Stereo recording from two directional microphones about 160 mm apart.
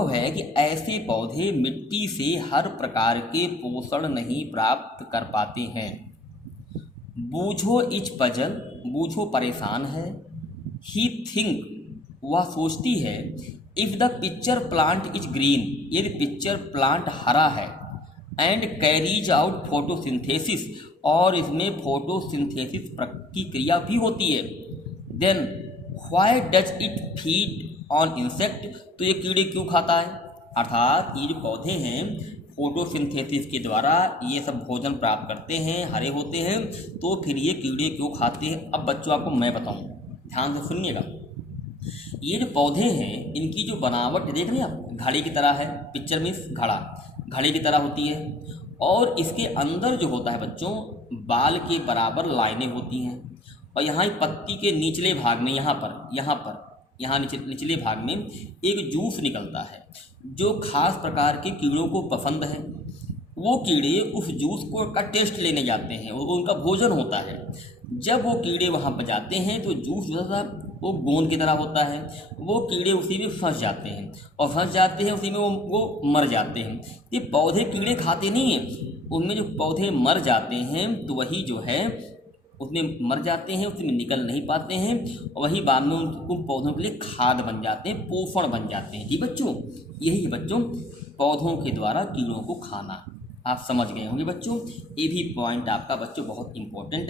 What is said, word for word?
है कि ऐसे पौधे मिट्टी से हर प्रकार के पोषण नहीं प्राप्त कर पाते हैं। बूझो इज पजल, बूझो परेशान है। ही थिंक, वह सोचती है। If the pitcher plant is green, यदि पिक्चर प्लांट हरा है। एंड कैरीज आउट फोटोसिंथेसिस, और इसमें फोटोसिंथेसिस की क्रिया भी होती है। Then why does it feed on insect, तो ये कीड़े क्यों खाता है। अर्थात ये जो पौधे हैं फोटोसिंथेसिस के द्वारा ये सब भोजन प्राप्त करते हैं, हरे होते हैं, तो फिर ये कीड़े क्यों खाते हैं। अब बच्चों आपको मैं बताऊं, ध्यान से सुनिएगा। ये जो पौधे हैं इनकी जो बनावट देख रहे हैं आप, घड़े की तरह है। पिक्चर मीन्स घड़ा, घड़े की तरह होती है। और इसके अंदर जो होता है बच्चों, बाल के बराबर लाइनें होती हैं। और यहाँ पत्ती के निचले भाग में, यहाँ पर यहाँ पर यहाँ निचले भाग में एक जूस निकलता है जो खास प्रकार के कीड़ों को पसंद है। वो कीड़े उस जूस को का टेस्ट लेने जाते हैं, वो उनका भोजन होता है। जब वो कीड़े वहाँ पर जाते हैं तो जूस जो सा वो गोंद की तरह होता है, वो कीड़े उसी में फंस जाते हैं और फंस जाते हैं उसी में वो वो मर जाते हैं। ये पौधे कीड़े खाते नहीं हैं, उनमें जो पौधे मर जाते हैं तो वही जो है उसमें मर जाते हैं, उसमें निकल नहीं पाते हैं, और वही बाद में उन पौधों के लिए खाद बन जाते हैं, पोषण बन जाते हैं। ठीक बच्चों, यही बच्चों पौधों के द्वारा कीड़ों को खाना। आप समझ गए होंगे बच्चों, ये भी पॉइंट आपका बच्चों बहुत इंपॉर्टेंट है।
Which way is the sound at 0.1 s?
30° left (ahead or behind).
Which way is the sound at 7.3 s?
25° left (ahead or behind).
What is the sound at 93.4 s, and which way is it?
A man's voice, 35° left (ahead or behind).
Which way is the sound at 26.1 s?
30° left (ahead or behind).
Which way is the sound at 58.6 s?
35° left (ahead or behind).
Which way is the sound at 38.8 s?
30° left (ahead or behind).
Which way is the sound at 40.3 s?
40° left (ahead or behind).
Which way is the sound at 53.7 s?
35° left (ahead or behind).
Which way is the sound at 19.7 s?
30° left (ahead or behind).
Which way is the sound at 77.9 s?
35° left (ahead or behind).